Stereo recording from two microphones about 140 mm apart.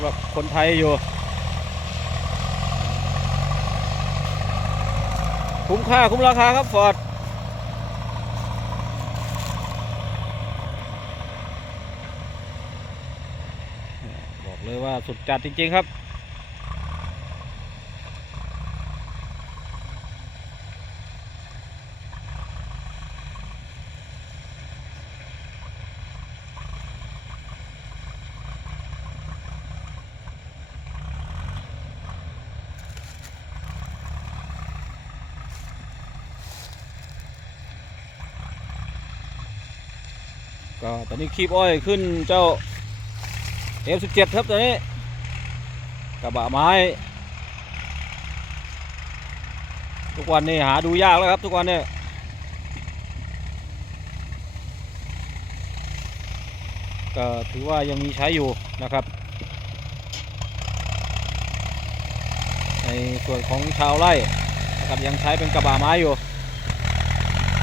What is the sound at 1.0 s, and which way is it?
Vehicle, 55° right (ahead or behind).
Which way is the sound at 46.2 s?
Centre (ahead or behind).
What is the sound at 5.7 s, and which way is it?
Speech, 10° right (ahead or behind).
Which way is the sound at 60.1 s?
90° right.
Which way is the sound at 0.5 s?
10° right (ahead or behind).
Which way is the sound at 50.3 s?
5° right (ahead or behind).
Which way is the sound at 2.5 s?
15° right (ahead or behind).